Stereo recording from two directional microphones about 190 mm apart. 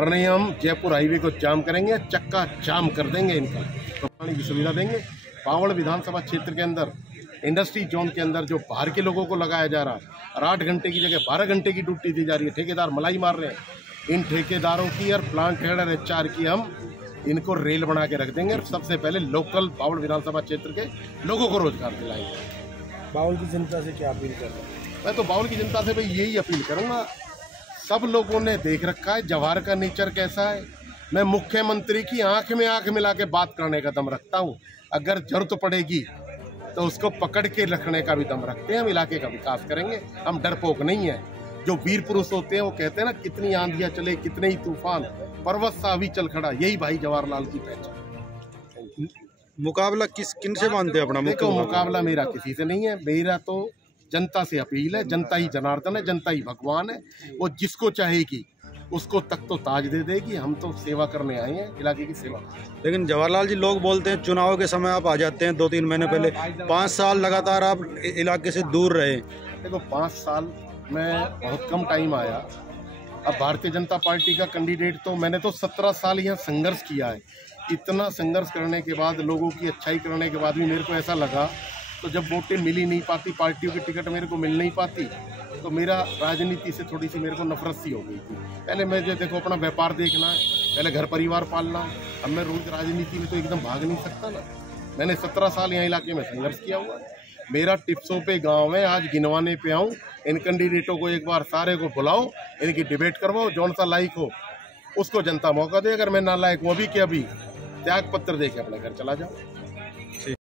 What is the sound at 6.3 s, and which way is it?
Speech, 25° left (ahead or behind).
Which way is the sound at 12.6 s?
Centre (ahead or behind).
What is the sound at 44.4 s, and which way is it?
Speech, 30° left (ahead or behind).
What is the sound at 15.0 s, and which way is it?
Speech, 25° left (ahead or behind).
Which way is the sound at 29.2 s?
25° left (ahead or behind).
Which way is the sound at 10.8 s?
25° left (ahead or behind).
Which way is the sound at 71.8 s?
20° left (ahead or behind).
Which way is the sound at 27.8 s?
5° right (ahead or behind).